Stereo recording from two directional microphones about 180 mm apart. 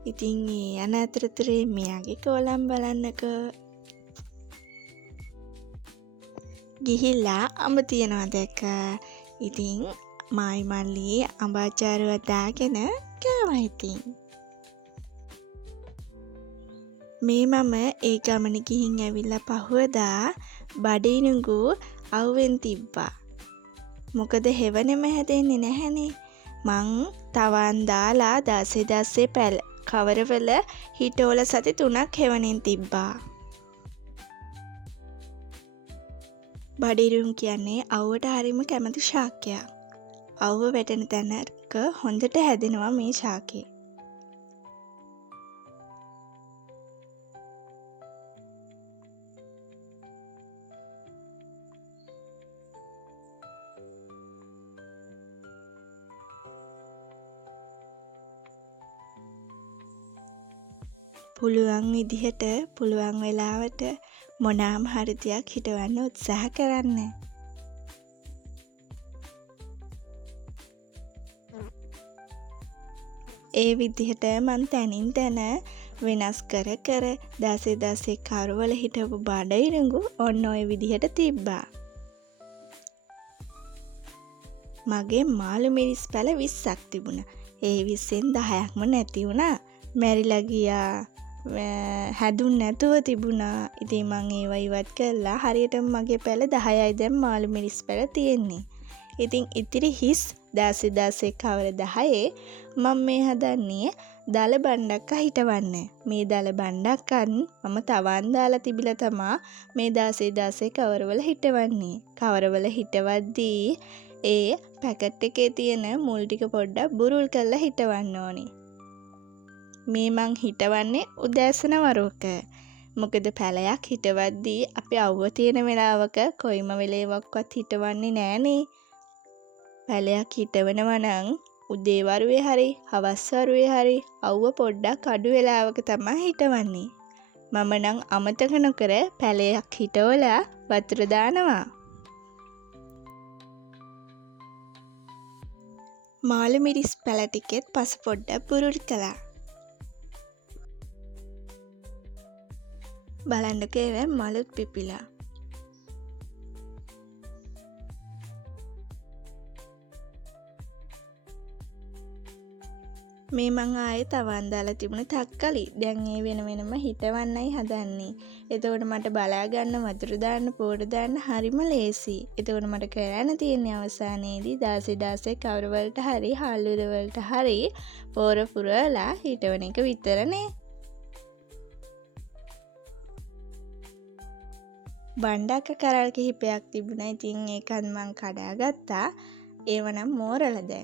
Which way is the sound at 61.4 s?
45° right (ahead or behind).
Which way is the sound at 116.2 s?
45° right (ahead or behind).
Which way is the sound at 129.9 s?
45° right (ahead or behind).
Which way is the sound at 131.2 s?
35° right (ahead or behind).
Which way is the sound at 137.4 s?
40° right (ahead or behind).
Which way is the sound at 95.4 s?
45° right (ahead or behind).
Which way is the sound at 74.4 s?
40° right (ahead or behind).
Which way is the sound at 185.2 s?
40° right (ahead or behind).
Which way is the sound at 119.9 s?
45° right (ahead or behind).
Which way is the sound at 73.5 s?
45° right (ahead or behind).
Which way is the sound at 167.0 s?
35° right (ahead or behind).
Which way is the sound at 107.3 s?
35° right (ahead or behind).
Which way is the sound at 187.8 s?
20° right (ahead or behind).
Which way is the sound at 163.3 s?
45° right (ahead or behind).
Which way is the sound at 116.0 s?
30° right (ahead or behind).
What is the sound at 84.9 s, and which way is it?
A woman's voice, 50° right (ahead or behind).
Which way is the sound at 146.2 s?
50° right (ahead or behind).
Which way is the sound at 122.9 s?
40° right (ahead or behind).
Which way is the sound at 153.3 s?
45° right (ahead or behind).